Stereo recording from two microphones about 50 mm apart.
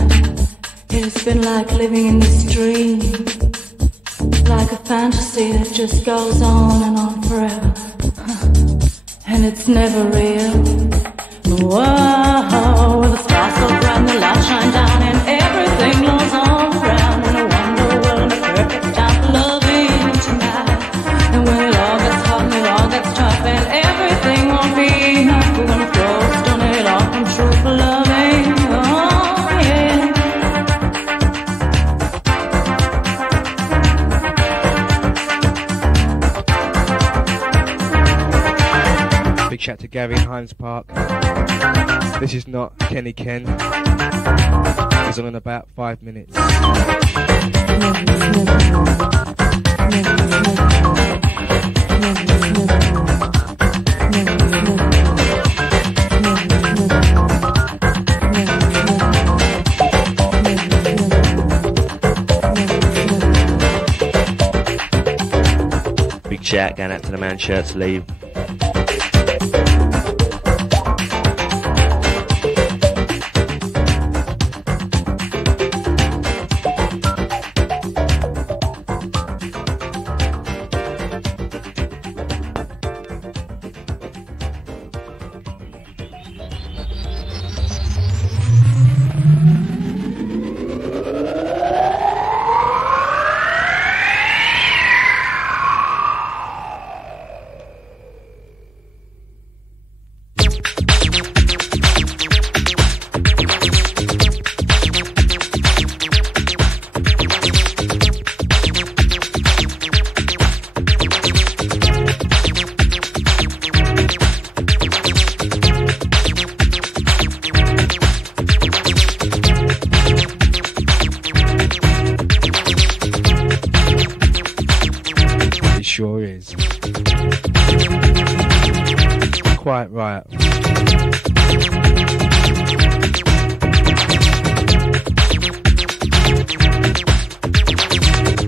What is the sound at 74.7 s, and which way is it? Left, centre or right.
Music, centre.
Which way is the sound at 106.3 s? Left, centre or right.
Centre.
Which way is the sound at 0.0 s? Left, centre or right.
Right.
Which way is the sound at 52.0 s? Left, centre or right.
Centre.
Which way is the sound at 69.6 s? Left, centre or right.
Centre.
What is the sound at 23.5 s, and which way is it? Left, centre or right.
Music, right.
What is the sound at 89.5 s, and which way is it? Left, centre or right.
Vehicle, centre.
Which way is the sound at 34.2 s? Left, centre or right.
Right.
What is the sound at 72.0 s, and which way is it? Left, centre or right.
Music, centre.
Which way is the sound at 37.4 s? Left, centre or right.
Right.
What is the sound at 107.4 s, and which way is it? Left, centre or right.
Music, centre.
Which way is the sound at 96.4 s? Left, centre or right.
Centre.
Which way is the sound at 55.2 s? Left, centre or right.
Centre.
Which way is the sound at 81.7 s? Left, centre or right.
Centre.